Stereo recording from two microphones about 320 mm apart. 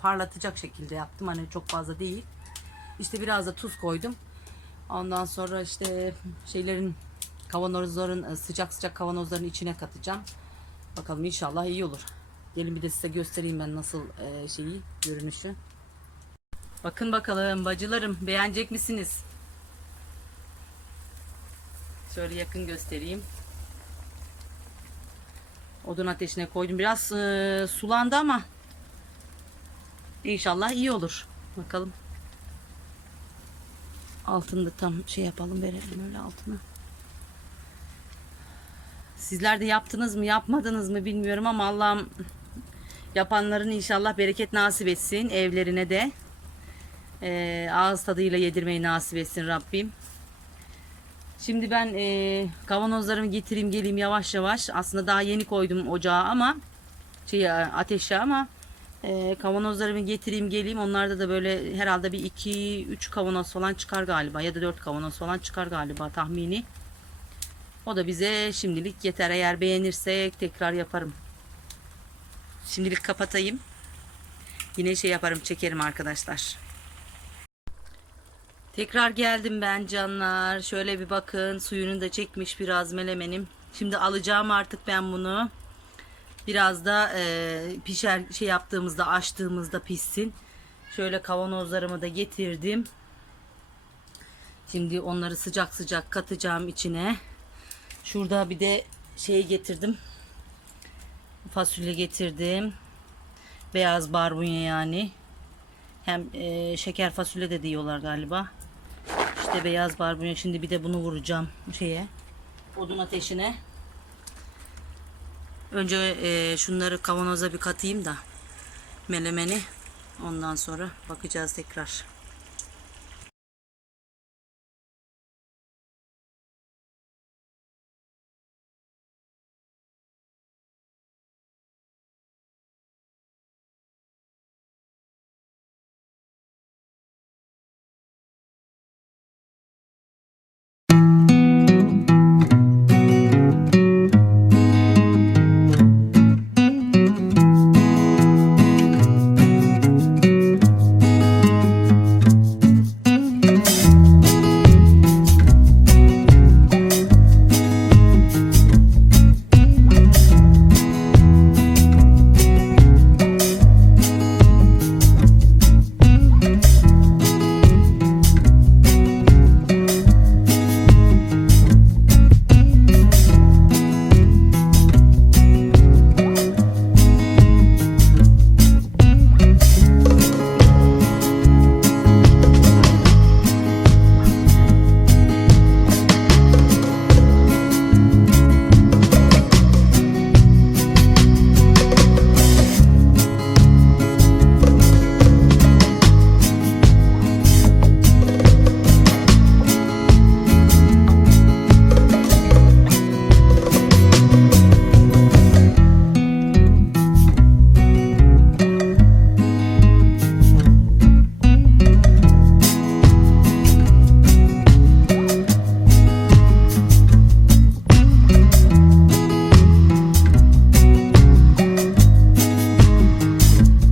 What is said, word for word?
parlatacak şekilde yaptım. Hani çok fazla değil. İşte biraz da tuz koydum. Ondan sonra işte şeylerin, kavanozların, sıcak sıcak kavanozların içine katacağım. Bakalım, inşallah iyi olur. Gelin bir de size göstereyim ben nasıl şeyi, görünüşü. Bakın bakalım bacılarım, beğenecek misiniz? Şöyle yakın göstereyim. Odun ateşine koydum. Biraz e, sulandı ama inşallah iyi olur. Bakalım. Altını da tam şey yapalım, verelim öyle altına. Sizler de yaptınız mı, yapmadınız mı bilmiyorum ama Allah'ım yapanların inşallah bereket nasip etsin. Evlerine de e, ağız tadıyla yedirmeyi nasip etsin Rabbim. Şimdi ben e, kavanozlarımı getireyim geleyim yavaş yavaş. Aslında daha yeni koydum ocağa ama şey, ateşe ama e, kavanozlarımı getireyim geleyim. Onlarda da böyle herhalde bir iki üç kavanoz falan çıkar galiba, ya da dört kavanoz falan çıkar galiba tahmini. O da bize şimdilik yeter. Eğer beğenirsek tekrar yaparım. Şimdilik kapatayım. Yine şey yaparım, çekerim arkadaşlar. Tekrar geldim ben canlar. Şöyle bir bakın, suyunu da çekmiş biraz melemenim. Şimdi alacağım artık ben bunu. Biraz da e, pişer şey yaptığımızda, açtığımızda pişsin. Şöyle kavanozlarımı da getirdim. Şimdi onları sıcak sıcak katacağım içine. Şurada bir de şey getirdim. Fasulye getirdim. Beyaz barbunya yani. Hem e, şeker fasulye de diyorlar galiba. İşte beyaz barbunya. Şimdi bir de bunu vuracağım şeye, odun ateşine. Önce e, şunları kavanoza bir katayım da melemeni. Ondan sonra bakacağız tekrar.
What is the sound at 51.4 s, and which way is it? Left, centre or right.
Speech, centre.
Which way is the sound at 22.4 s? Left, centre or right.
Centre.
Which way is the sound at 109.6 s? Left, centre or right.
Centre.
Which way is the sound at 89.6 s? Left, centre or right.
Centre.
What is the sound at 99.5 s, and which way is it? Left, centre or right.
Speech, right.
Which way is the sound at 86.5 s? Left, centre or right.
Centre.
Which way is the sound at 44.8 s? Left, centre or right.
Centre.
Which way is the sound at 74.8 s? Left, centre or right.
Centre.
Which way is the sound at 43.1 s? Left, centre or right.
Centre.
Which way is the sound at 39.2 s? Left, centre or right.
Centre.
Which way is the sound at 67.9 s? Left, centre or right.
Centre.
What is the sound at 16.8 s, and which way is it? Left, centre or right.
Speech, centre.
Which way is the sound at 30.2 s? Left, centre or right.
Centre.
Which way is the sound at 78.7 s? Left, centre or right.
Centre.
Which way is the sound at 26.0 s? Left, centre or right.
Centre.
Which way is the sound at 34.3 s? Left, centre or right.
Right.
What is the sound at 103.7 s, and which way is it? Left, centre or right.
Speech, centre.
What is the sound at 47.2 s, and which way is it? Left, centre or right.
Speech, centre.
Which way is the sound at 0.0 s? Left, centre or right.
Centre.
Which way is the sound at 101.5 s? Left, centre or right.
Centre.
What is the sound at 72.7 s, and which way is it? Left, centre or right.
Speech, centre.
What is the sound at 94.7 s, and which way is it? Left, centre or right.
Speech, centre.